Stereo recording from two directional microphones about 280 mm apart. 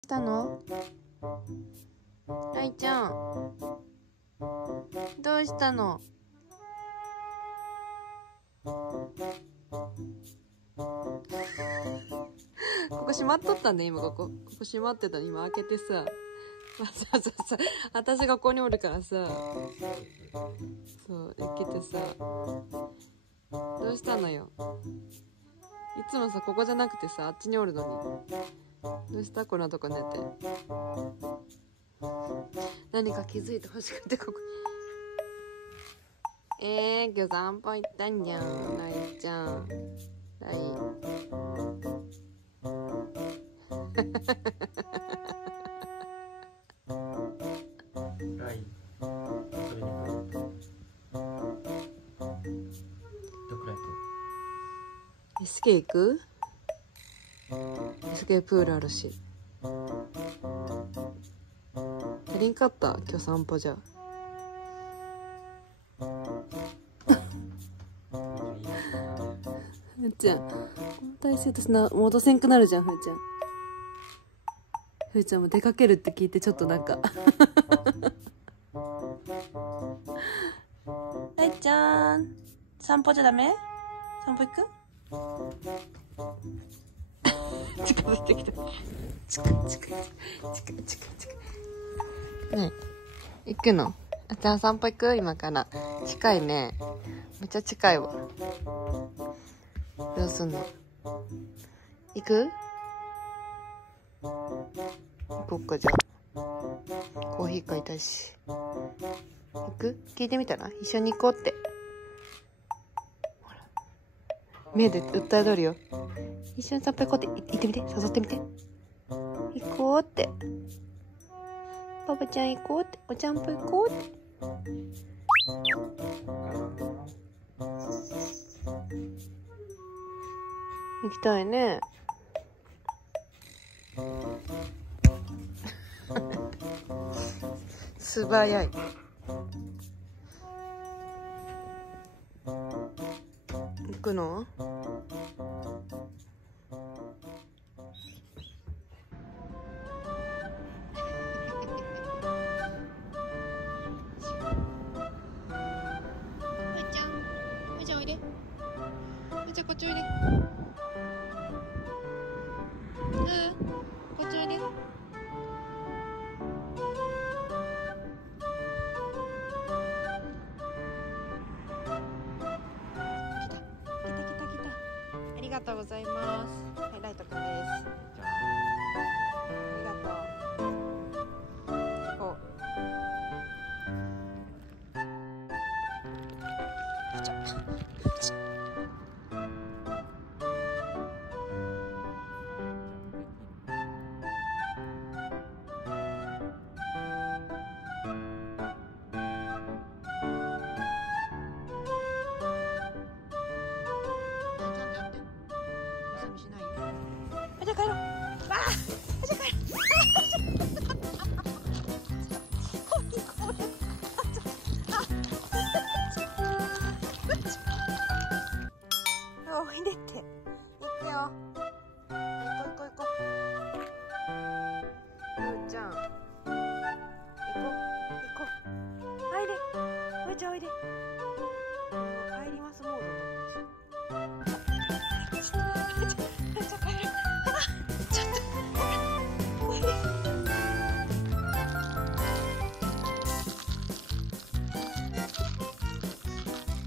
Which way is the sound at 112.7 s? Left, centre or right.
Centre.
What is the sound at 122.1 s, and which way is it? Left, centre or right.
Speech, centre.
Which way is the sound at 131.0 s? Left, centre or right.
Centre.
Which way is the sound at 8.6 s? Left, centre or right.
Centre.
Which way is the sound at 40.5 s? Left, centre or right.
Centre.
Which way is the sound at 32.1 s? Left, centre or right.
Centre.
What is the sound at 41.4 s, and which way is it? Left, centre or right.
Music, centre.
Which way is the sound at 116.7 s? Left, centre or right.
Centre.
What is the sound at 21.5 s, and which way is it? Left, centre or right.
Speech, centre.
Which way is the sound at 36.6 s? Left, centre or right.
Centre.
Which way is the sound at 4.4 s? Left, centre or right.
Centre.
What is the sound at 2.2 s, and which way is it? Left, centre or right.
Speech, centre.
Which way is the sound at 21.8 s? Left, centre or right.
Centre.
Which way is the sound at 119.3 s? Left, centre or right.
Centre.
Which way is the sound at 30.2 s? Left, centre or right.
Centre.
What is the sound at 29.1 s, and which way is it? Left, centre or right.
Speech, centre.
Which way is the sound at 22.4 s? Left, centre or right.
Centre.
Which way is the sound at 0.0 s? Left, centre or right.
Centre.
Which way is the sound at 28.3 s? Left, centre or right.
Centre.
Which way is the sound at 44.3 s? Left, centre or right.
Centre.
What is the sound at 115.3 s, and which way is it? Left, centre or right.
Speech, centre.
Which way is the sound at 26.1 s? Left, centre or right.
Centre.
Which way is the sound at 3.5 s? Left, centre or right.
Centre.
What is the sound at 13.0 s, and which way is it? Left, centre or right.
Speech, centre.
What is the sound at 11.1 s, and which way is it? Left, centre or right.
Music, centre.